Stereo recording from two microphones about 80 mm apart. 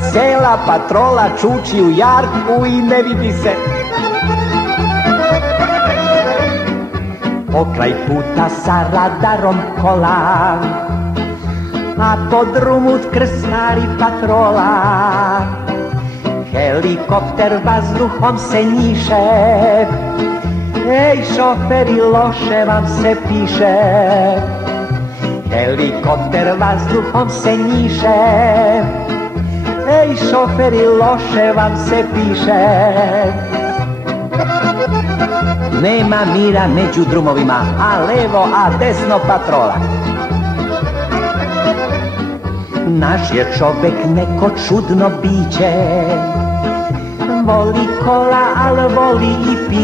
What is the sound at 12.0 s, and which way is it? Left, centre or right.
Music, left.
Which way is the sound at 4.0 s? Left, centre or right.
Left.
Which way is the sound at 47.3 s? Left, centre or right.
Left.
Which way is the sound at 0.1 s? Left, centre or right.
Left.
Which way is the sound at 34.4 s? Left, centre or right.
Left.